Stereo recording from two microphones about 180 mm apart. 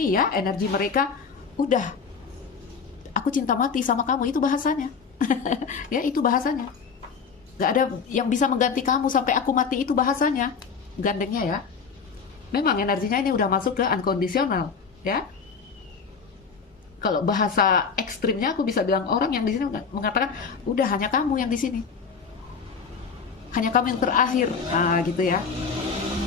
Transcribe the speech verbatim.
ya, energi mereka udah aku cinta mati sama kamu, itu bahasanya. Ya, itu bahasanya. Gak ada yang bisa mengganti kamu sampai aku mati, itu bahasanya. Gandengnya ya. Memang energinya ini udah masuk ke unconditional, ya. Kalau bahasa ekstrimnya aku bisa bilang orang yang di sini mengatakan udah hanya kamu yang di sini. Hanya kamu yang terakhir. Nah, gitu ya.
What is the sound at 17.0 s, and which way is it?
A woman's voice, 50° left (ahead or behind).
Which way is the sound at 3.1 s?
45° left (ahead or behind).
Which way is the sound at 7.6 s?
50° left (ahead or behind).